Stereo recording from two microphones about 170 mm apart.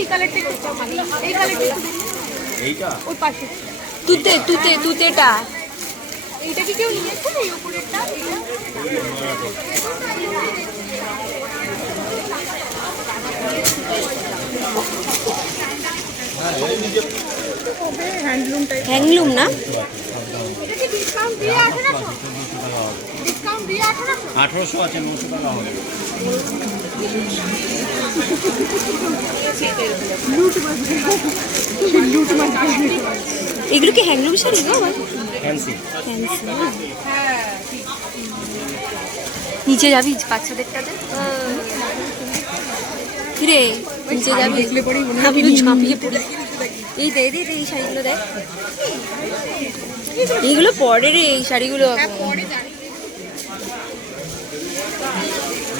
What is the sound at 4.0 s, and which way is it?
Speech, 40° left (ahead or behind).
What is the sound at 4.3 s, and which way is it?
Speech, 25° left (ahead or behind).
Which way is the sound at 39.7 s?
Centre (ahead or behind).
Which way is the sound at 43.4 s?
30° left (ahead or behind).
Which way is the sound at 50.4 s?
30° left (ahead or behind).